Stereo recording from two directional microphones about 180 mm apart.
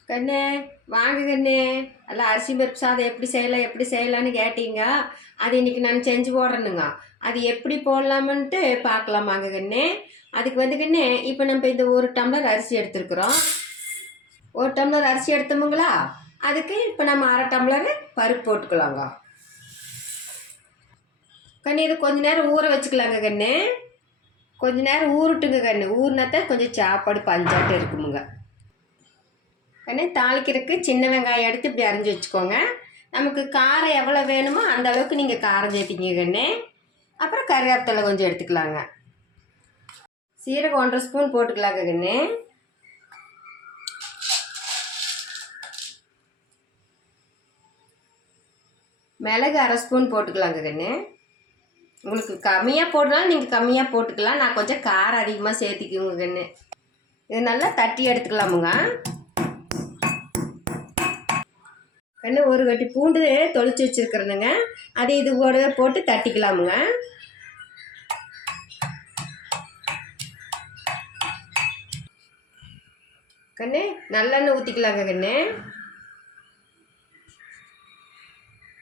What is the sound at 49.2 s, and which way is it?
A woman's voice, 20° left (ahead or behind).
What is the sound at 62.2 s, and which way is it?
Speech, 30° left (ahead or behind).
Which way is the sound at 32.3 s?
25° left (ahead or behind).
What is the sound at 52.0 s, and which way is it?
A woman's voice, 20° left (ahead or behind).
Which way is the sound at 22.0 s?
40° left (ahead or behind).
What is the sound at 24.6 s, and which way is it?
A woman's voice, 35° left (ahead or behind).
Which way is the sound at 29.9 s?
30° left (ahead or behind).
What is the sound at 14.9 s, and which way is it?
A woman's voice, 35° left (ahead or behind).